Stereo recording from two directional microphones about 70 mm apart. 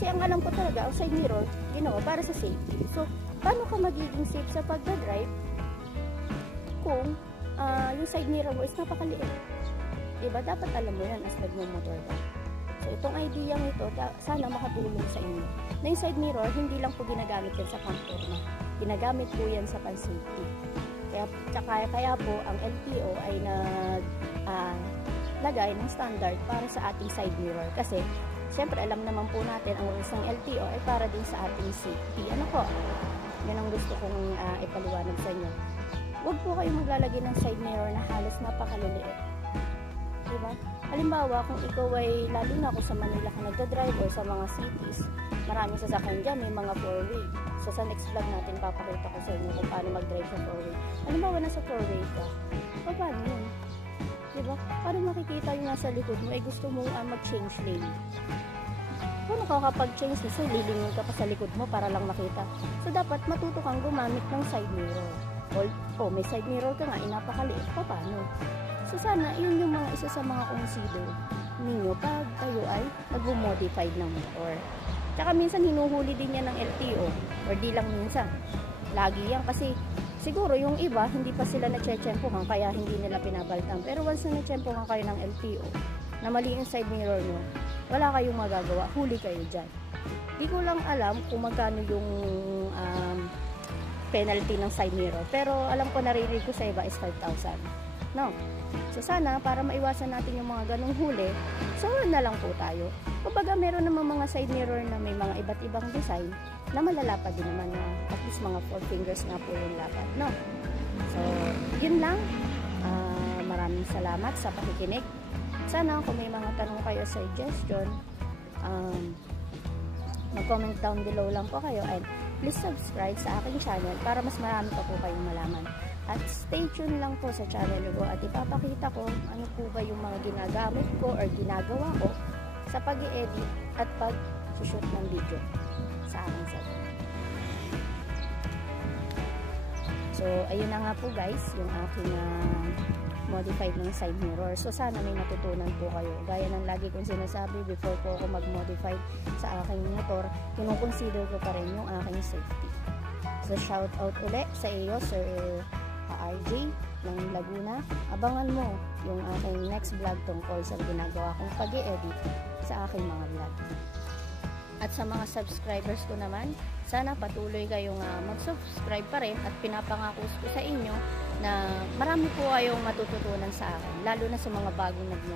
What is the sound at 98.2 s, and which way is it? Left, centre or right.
A woman's voice, right.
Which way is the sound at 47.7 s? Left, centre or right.
Right.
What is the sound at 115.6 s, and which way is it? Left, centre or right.
Speech, right.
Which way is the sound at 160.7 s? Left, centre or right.
Right.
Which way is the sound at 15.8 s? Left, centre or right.
Right.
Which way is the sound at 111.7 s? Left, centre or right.
Right.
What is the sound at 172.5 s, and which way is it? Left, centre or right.
A woman's voice, centre.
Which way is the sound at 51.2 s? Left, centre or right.
Right.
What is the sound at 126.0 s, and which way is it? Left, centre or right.
Speech, right.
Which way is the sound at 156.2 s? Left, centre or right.
Right.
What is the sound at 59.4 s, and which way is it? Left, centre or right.
Speech, right.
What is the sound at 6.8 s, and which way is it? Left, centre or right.
Speech, right.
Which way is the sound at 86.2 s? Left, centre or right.
Right.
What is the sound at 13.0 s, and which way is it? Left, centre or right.
Speech, right.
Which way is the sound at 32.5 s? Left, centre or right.
Right.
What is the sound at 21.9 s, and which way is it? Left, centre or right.
Music, right.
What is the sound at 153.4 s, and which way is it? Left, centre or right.
Speech, right.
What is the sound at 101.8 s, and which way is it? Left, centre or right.
A woman's voice, right.